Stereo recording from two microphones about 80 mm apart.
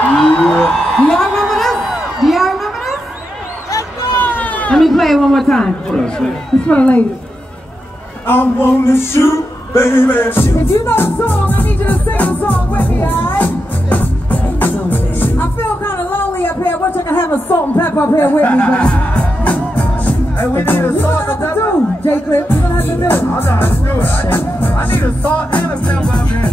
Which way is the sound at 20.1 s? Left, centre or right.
Left.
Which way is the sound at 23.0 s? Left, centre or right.
Left.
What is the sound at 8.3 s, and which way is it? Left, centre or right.
Music, left.